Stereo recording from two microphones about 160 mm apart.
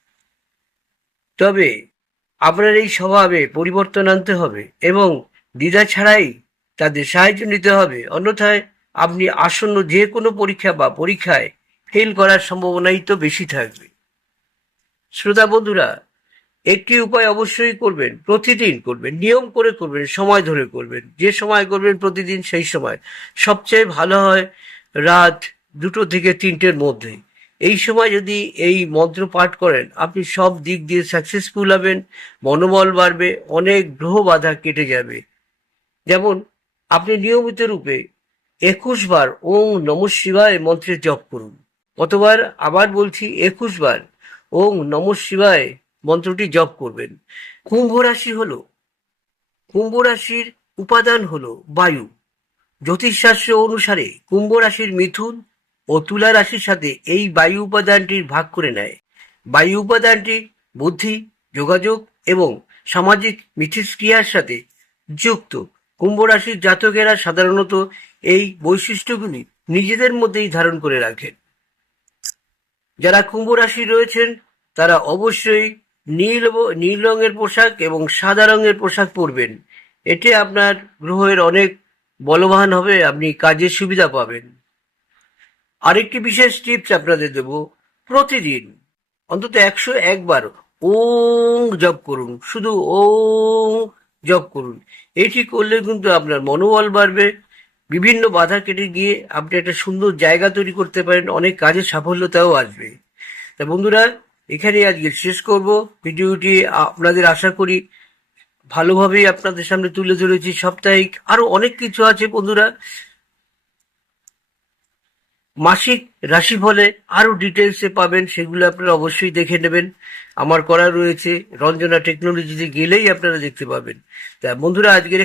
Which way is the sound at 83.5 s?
10° left (ahead or behind).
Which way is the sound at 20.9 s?
15° left (ahead or behind).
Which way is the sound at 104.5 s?
15° left (ahead or behind).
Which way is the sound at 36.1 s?
20° left (ahead or behind).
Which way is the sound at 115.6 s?
10° left (ahead or behind).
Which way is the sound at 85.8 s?
10° left (ahead or behind).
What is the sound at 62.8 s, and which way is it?
Speech, 10° left (ahead or behind).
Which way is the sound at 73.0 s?
20° left (ahead or behind).